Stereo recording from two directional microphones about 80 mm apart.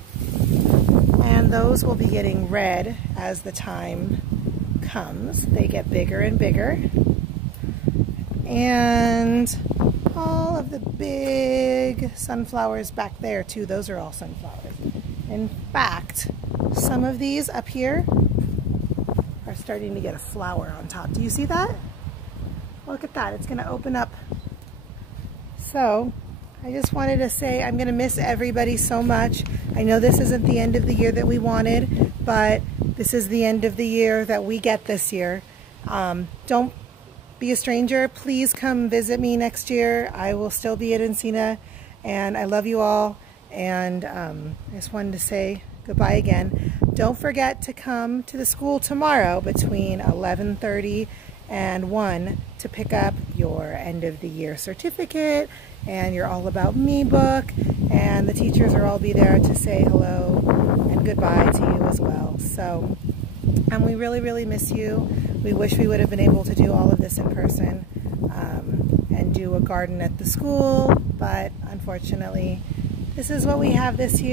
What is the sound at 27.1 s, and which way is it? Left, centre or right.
Speech, left.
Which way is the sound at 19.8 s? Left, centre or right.
Left.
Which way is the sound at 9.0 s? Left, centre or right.
Centre.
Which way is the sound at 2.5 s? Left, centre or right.
Centre.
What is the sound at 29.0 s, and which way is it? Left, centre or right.
Speech, centre.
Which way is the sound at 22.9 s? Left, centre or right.
Left.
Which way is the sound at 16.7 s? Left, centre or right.
Centre.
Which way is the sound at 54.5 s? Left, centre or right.
Right.